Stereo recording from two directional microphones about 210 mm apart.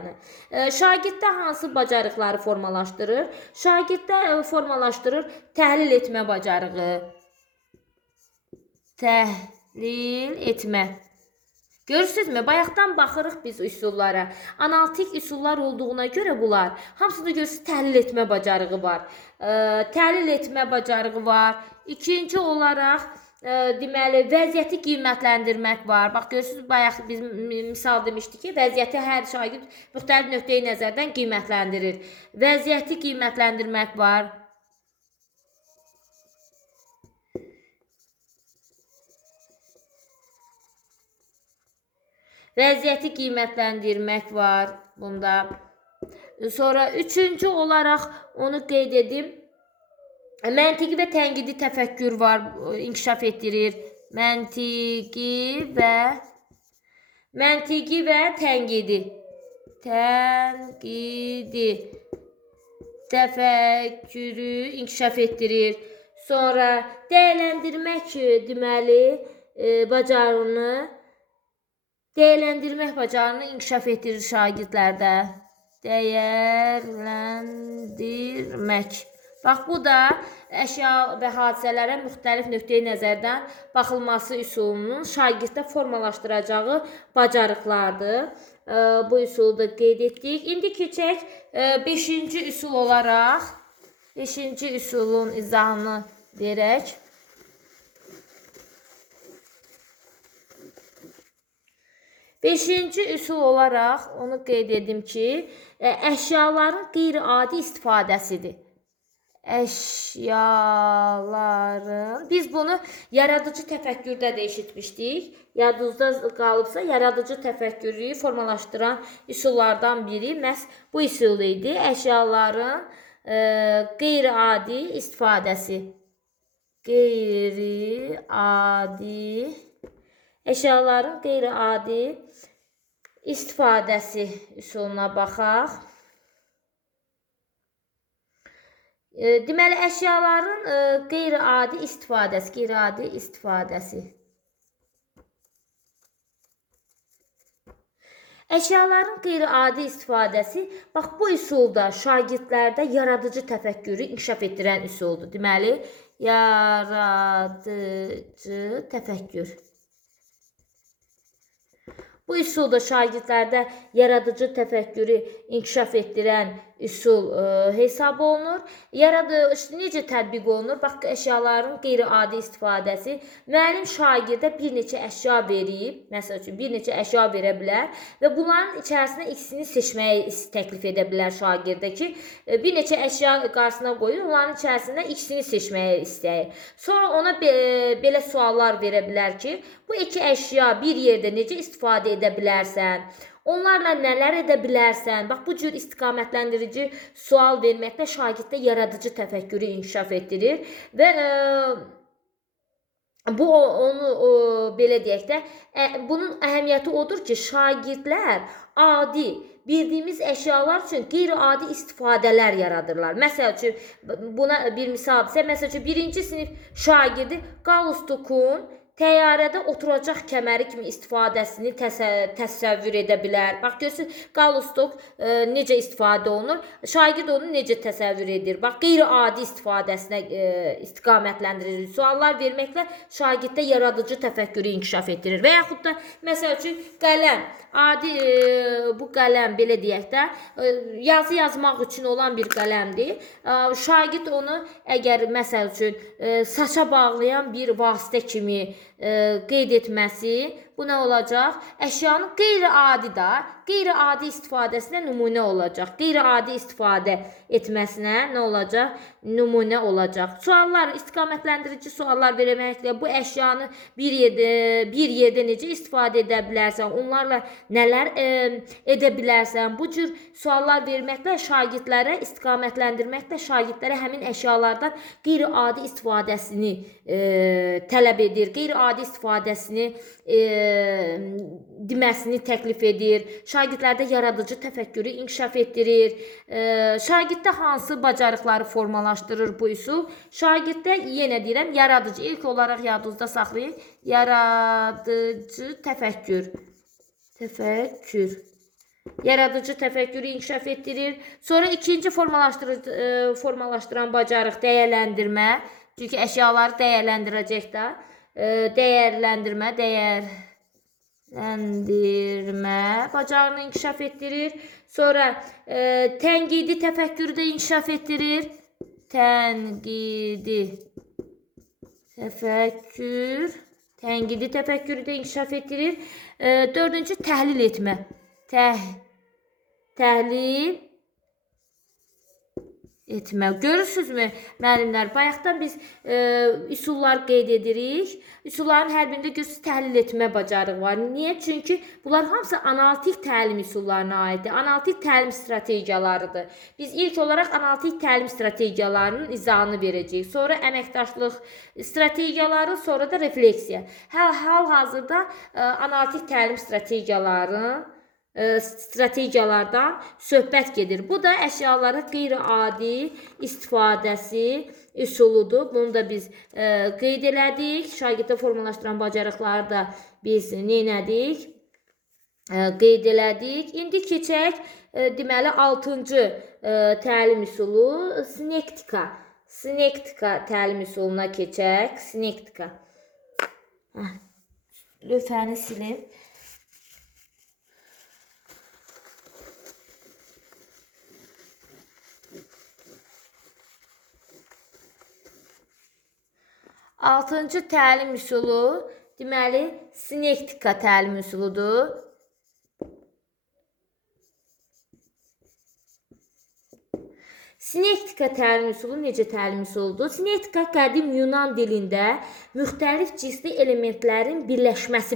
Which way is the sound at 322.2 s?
50° right (ahead or behind).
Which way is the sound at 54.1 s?
50° right (ahead or behind).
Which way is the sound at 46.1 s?
50° right (ahead or behind).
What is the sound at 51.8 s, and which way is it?
Speech, 50° right (ahead or behind).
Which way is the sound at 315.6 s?
50° right (ahead or behind).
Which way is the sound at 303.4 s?
55° right (ahead or behind).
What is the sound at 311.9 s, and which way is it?
A woman's voice, 50° right (ahead or behind).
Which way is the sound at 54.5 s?
50° right (ahead or behind).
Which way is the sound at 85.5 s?
50° right (ahead or behind).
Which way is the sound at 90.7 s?
45° right (ahead or behind).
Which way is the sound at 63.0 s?
45° right (ahead or behind).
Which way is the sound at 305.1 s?
50° right (ahead or behind).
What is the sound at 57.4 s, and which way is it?
Speech, 50° right (ahead or behind).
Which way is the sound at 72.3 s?
50° right (ahead or behind).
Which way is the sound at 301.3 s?
50° right (ahead or behind).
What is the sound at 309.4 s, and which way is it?
A woman's voice, 50° right (ahead or behind).